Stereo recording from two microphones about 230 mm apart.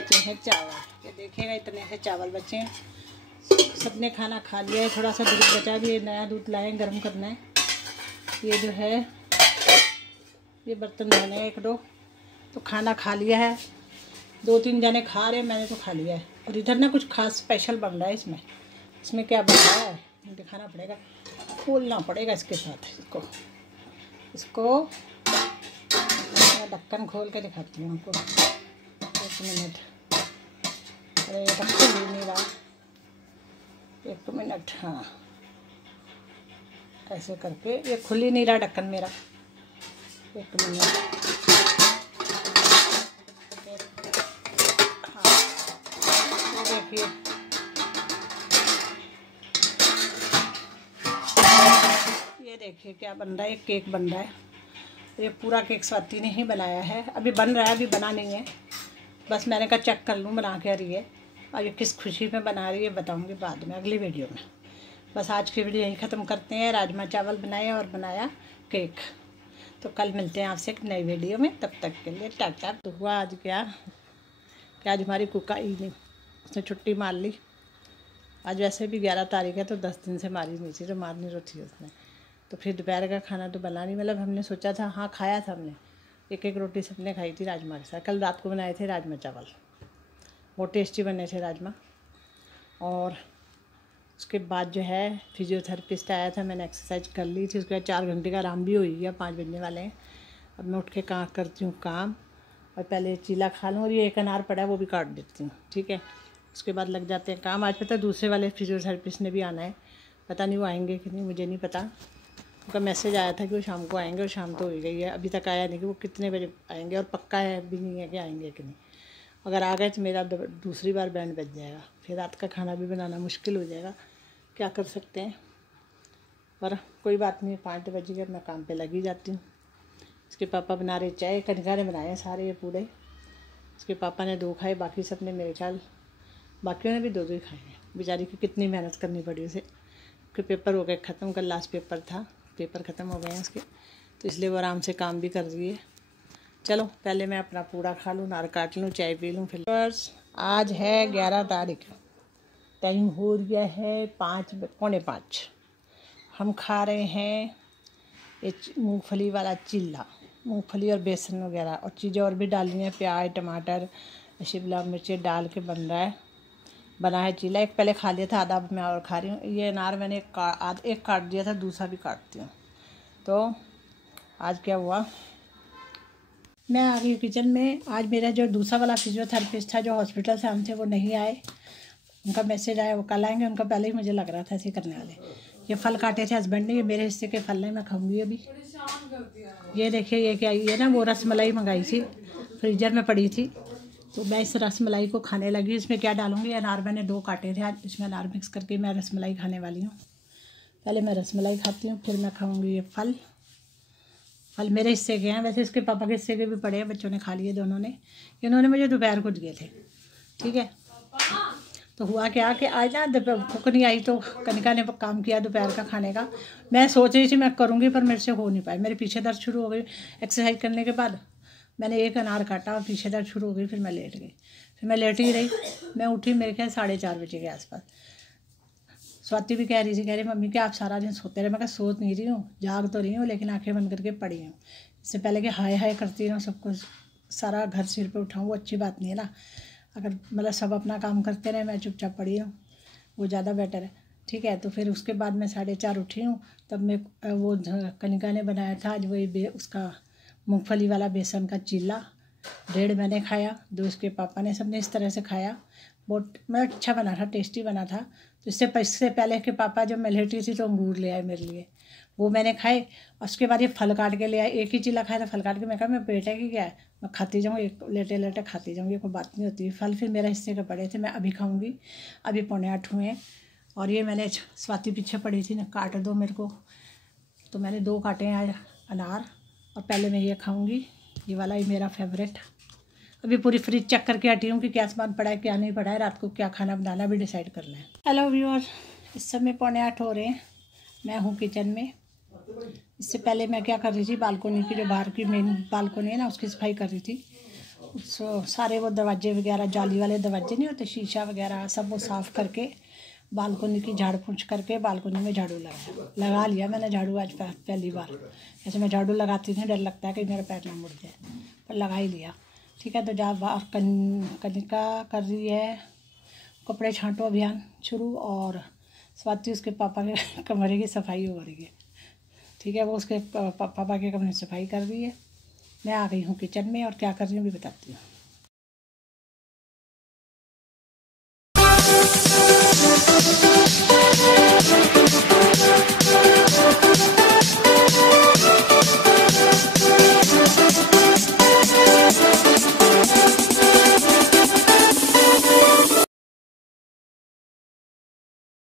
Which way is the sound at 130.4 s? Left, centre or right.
Centre.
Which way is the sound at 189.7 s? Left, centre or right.
Centre.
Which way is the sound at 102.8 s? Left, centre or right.
Centre.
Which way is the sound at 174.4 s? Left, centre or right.
Centre.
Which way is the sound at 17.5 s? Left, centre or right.
Centre.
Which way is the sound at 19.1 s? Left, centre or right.
Right.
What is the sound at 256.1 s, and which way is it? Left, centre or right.
Speech, centre.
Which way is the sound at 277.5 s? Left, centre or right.
Centre.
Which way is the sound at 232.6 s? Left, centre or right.
Centre.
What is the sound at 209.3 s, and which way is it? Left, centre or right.
Speech, centre.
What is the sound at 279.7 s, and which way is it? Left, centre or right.
Speech, centre.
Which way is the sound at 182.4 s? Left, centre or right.
Centre.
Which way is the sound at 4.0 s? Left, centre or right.
Right.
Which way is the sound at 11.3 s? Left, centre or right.
Centre.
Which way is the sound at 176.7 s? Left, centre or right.
Centre.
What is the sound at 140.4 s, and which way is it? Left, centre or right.
Speech, centre.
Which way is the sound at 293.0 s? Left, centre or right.
Centre.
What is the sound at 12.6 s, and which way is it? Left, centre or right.
Speech, centre.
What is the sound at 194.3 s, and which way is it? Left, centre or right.
Speech, right.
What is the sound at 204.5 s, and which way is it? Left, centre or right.
Speech, centre.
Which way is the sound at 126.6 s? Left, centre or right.
Centre.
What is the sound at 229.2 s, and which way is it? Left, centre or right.
Speech, centre.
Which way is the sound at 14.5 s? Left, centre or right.
Right.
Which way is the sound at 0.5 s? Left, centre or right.
Centre.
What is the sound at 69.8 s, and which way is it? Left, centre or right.
Speech, centre.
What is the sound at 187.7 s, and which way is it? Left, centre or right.
Speech, centre.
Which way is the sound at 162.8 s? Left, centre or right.
Centre.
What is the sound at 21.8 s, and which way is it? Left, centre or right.
Speech, right.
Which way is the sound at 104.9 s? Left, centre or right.
Centre.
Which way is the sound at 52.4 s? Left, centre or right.
Centre.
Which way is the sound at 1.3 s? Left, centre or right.
Centre.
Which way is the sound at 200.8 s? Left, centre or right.
Right.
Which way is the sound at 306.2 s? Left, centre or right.
Centre.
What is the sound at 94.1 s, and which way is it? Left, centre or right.
Speech, centre.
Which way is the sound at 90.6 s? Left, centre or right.
Centre.